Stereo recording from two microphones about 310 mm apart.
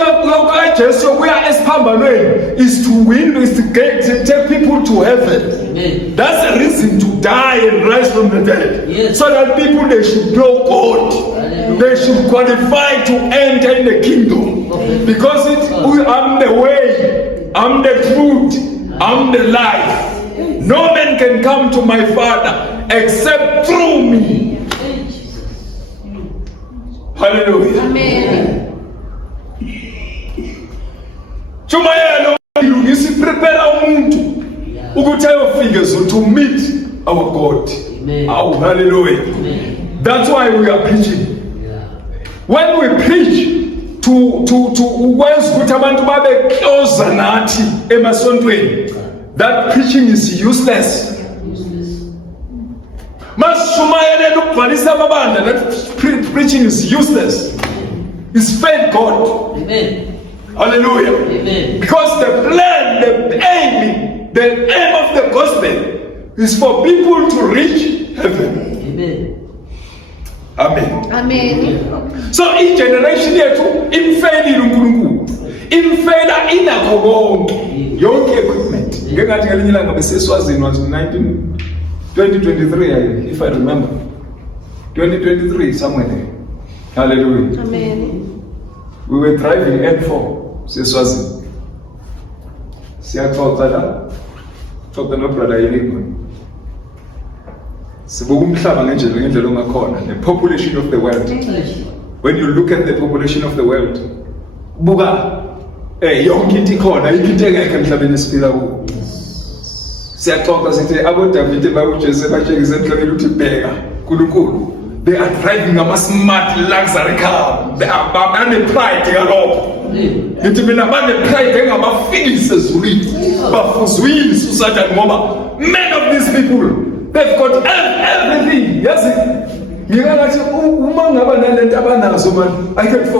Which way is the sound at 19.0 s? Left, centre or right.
Centre.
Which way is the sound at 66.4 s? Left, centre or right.
Centre.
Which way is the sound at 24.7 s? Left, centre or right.
Centre.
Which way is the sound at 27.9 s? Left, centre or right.
Centre.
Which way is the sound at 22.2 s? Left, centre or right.
Centre.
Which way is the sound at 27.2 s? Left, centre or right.
Centre.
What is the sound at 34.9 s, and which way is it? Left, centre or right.
A man's voice, centre.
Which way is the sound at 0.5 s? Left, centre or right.
Centre.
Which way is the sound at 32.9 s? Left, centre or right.
Centre.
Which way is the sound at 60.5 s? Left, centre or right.
Centre.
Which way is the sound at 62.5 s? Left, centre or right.
Centre.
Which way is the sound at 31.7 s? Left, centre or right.
Centre.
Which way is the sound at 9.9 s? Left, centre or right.
Centre.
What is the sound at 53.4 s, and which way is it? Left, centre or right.
A man's voice, centre.